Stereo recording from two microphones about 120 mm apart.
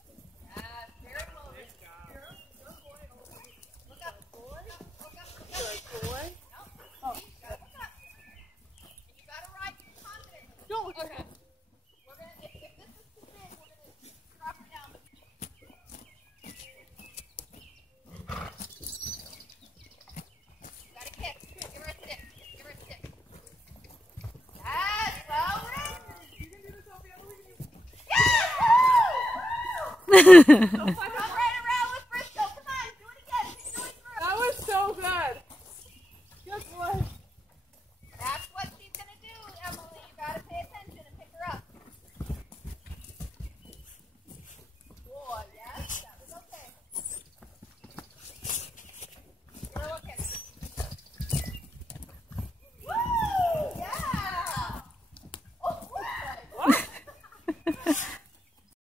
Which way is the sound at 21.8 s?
5° left (ahead or behind).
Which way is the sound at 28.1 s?
5° left (ahead or behind).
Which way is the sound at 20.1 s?
90° left.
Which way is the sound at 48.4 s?
90° left.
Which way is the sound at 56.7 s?
10° left (ahead or behind).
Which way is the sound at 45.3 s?
5° left (ahead or behind).